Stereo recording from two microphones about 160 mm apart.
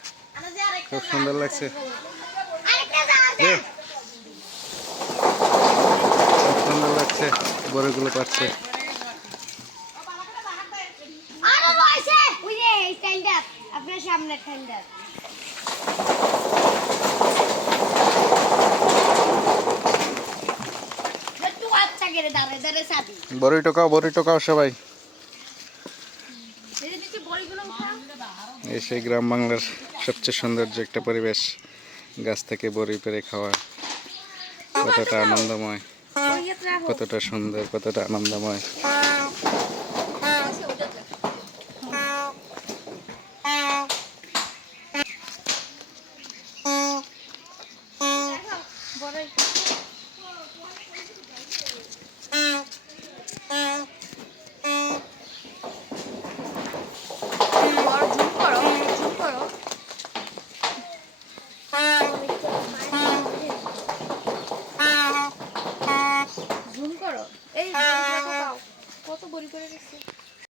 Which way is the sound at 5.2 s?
10° left (ahead or behind).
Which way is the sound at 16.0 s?
10° left (ahead or behind).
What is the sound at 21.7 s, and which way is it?
A woman's voice, 55° left (ahead or behind).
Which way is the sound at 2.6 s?
55° left (ahead or behind).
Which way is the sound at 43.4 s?
5° right (ahead or behind).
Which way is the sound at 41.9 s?
15° right (ahead or behind).